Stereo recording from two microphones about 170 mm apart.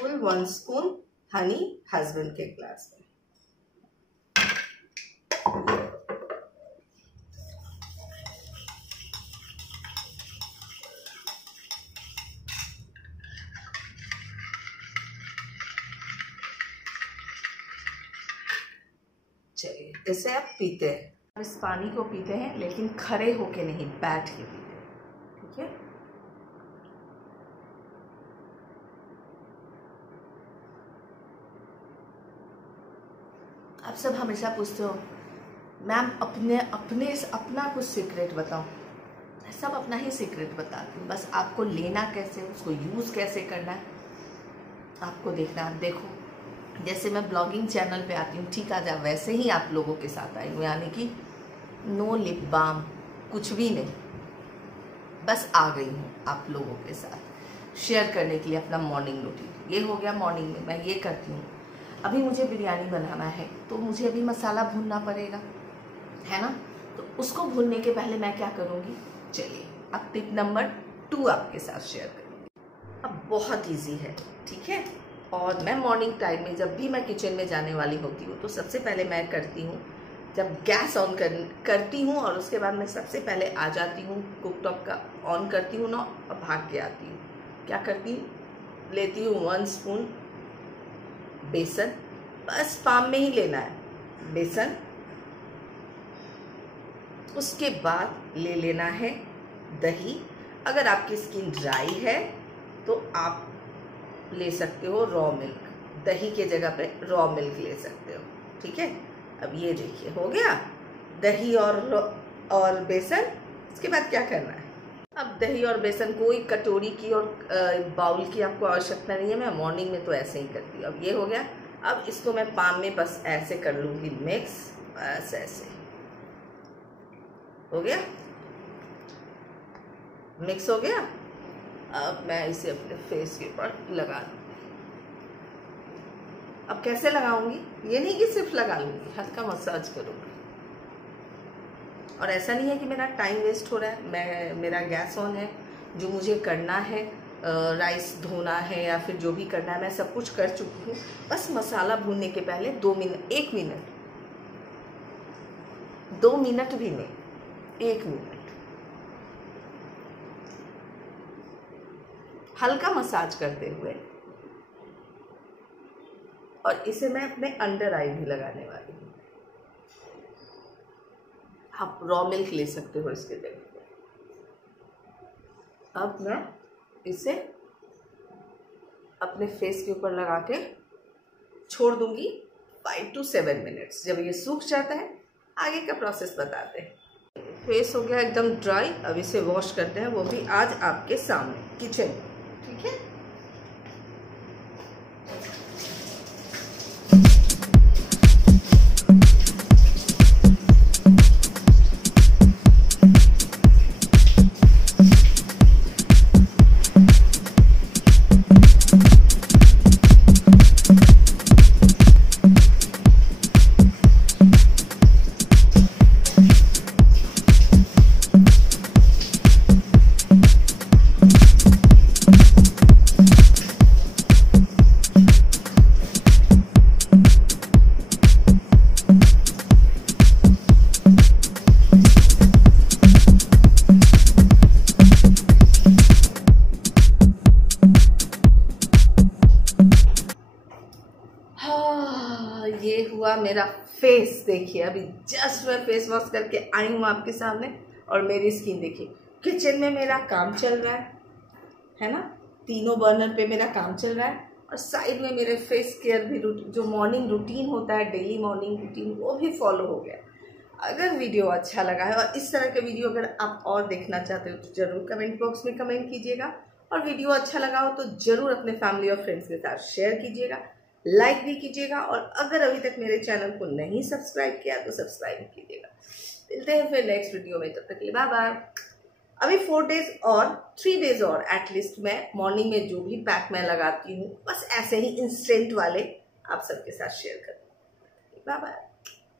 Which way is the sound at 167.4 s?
5° right (ahead or behind).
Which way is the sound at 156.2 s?
Centre (ahead or behind).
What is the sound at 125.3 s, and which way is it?
A woman's voice, centre (ahead or behind).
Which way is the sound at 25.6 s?
5° right (ahead or behind).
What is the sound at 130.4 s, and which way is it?
A woman's voice, 5° right (ahead or behind).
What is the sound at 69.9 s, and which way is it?
A woman's voice, 5° right (ahead or behind).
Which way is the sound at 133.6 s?
Centre (ahead or behind).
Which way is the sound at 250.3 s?
30° right (ahead or behind).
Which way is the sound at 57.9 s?
5° right (ahead or behind).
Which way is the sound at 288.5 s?
10° right (ahead or behind).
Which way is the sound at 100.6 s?
5° right (ahead or behind).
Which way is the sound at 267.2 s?
10° right (ahead or behind).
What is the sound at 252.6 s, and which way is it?
A woman's voice, 30° right (ahead or behind).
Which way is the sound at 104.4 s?
5° right (ahead or behind).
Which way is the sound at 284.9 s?
5° right (ahead or behind).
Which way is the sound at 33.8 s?
Centre (ahead or behind).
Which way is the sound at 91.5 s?
5° right (ahead or behind).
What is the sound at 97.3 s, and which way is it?
A woman's voice, centre (ahead or behind).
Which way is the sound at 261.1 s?
Centre (ahead or behind).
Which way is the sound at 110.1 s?
Centre (ahead or behind).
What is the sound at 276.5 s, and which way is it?
A woman's voice, 10° right (ahead or behind).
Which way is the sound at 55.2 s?
Centre (ahead or behind).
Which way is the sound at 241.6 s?
Centre (ahead or behind).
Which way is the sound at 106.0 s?
5° right (ahead or behind).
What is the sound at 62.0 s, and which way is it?
A woman's voice, 10° right (ahead or behind).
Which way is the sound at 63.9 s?
5° right (ahead or behind).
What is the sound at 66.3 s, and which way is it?
A woman's voice, 5° right (ahead or behind).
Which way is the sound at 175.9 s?
Centre (ahead or behind).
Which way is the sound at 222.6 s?
Centre (ahead or behind).